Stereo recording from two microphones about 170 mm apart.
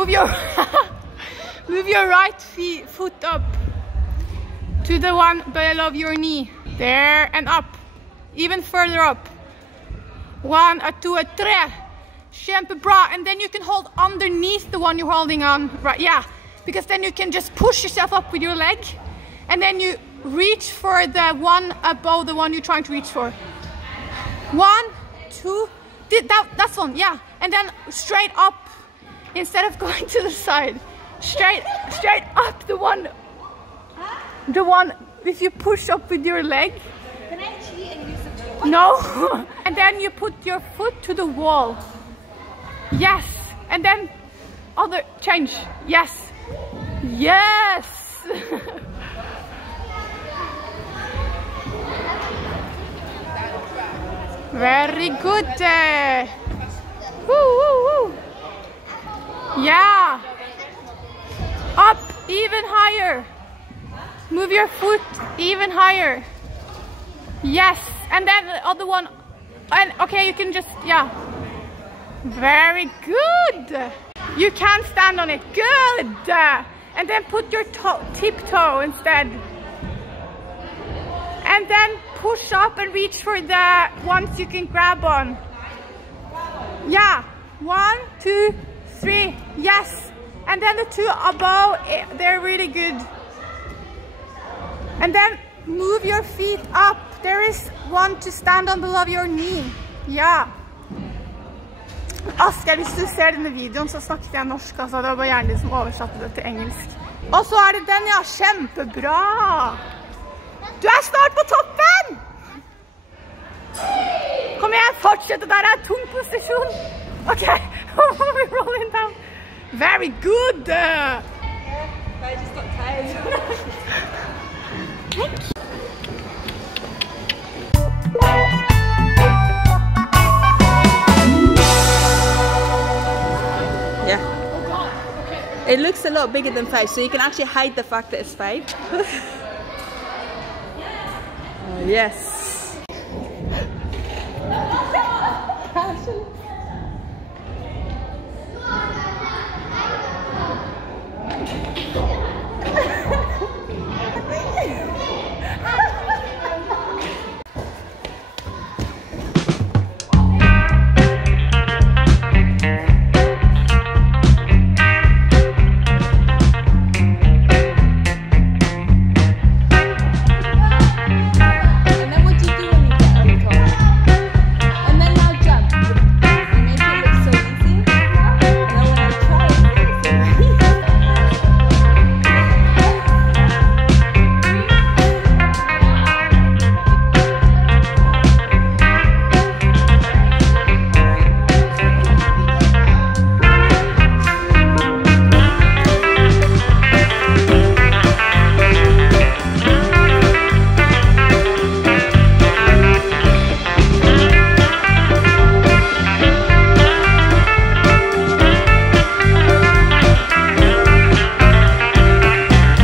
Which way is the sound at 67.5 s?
10° right (ahead or behind).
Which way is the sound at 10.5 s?
10° right (ahead or behind).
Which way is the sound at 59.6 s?
10° right (ahead or behind).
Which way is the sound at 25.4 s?
20° right (ahead or behind).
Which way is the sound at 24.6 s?
15° right (ahead or behind).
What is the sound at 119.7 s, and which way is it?
Speech, 5° right (ahead or behind).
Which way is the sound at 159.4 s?
Centre (ahead or behind).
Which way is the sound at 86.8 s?
15° right (ahead or behind).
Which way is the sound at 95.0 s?
15° right (ahead or behind).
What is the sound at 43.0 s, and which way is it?
A woman's voice, 10° right (ahead or behind).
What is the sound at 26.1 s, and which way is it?
A woman's voice, 15° right (ahead or behind).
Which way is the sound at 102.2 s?
15° right (ahead or behind).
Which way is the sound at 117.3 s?
15° right (ahead or behind).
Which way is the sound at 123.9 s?
15° right (ahead or behind).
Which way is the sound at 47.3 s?
10° right (ahead or behind).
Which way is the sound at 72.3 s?
5° right (ahead or behind).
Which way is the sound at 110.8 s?
Centre (ahead or behind).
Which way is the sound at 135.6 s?
15° right (ahead or behind).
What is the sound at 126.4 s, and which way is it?
Music, 10° left (ahead or behind).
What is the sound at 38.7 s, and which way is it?
A woman's voice, 15° right (ahead or behind).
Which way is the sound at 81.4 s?
10° right (ahead or behind).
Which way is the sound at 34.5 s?
15° right (ahead or behind).